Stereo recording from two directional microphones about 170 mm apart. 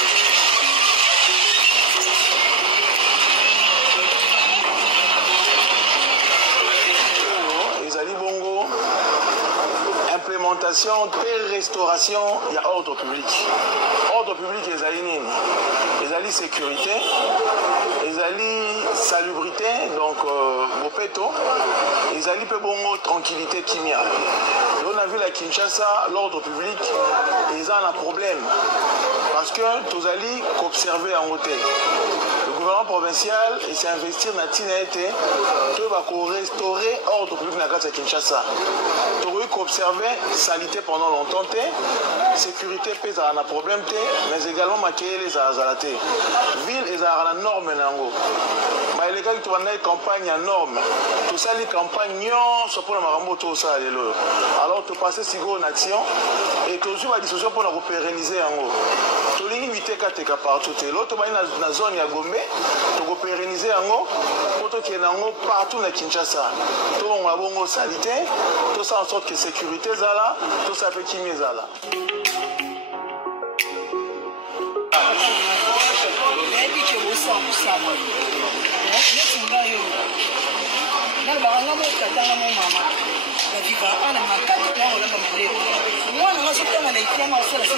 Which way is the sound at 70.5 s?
55° right (ahead or behind).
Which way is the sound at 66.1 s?
30° right (ahead or behind).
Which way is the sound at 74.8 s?
35° right (ahead or behind).